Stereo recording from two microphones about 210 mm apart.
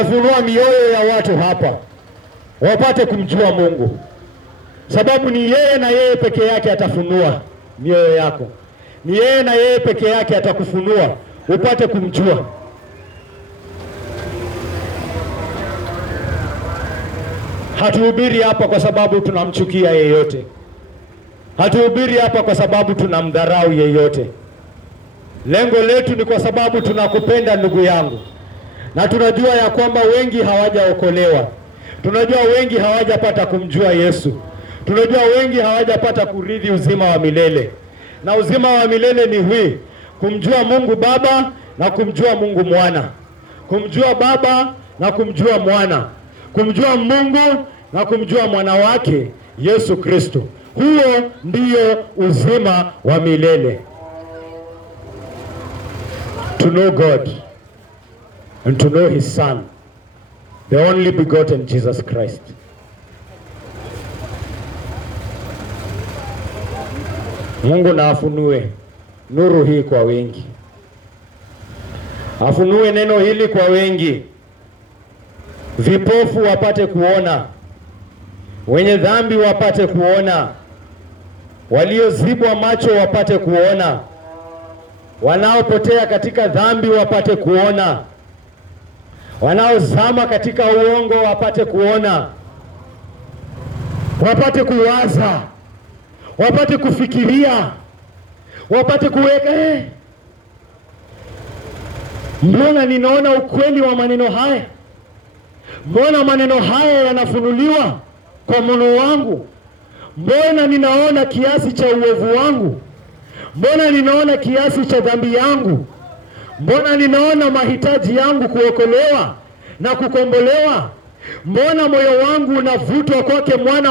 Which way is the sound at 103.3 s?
40° right (ahead or behind).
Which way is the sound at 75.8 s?
40° right (ahead or behind).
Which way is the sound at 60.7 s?
40° right (ahead or behind).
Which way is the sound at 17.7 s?
35° right (ahead or behind).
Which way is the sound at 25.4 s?
35° right (ahead or behind).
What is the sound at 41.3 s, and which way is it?
A man's voice, 40° right (ahead or behind).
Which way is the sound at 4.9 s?
40° right (ahead or behind).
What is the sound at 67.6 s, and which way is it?
A man's voice, 45° right (ahead or behind).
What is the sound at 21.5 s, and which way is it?
A man's voice, 35° right (ahead or behind).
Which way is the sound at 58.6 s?
40° right (ahead or behind).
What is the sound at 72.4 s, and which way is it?
A man's voice, 40° right (ahead or behind).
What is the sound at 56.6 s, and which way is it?
A man's voice, 40° right (ahead or behind).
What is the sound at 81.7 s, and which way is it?
A man's voice, 40° right (ahead or behind).